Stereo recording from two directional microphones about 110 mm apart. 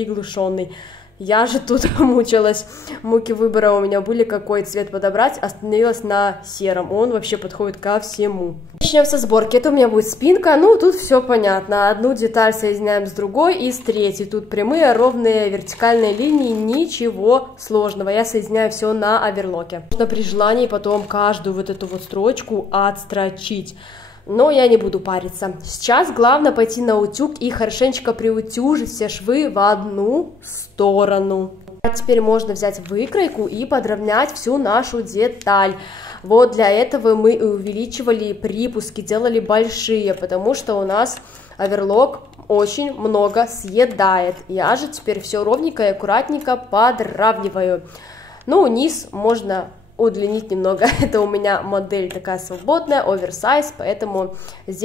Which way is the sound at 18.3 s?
30° left (ahead or behind).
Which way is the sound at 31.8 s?
35° left (ahead or behind).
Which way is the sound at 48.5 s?
30° left (ahead or behind).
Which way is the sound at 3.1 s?
40° left (ahead or behind).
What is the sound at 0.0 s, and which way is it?
A woman's voice, 45° left (ahead or behind).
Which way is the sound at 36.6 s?
35° left (ahead or behind).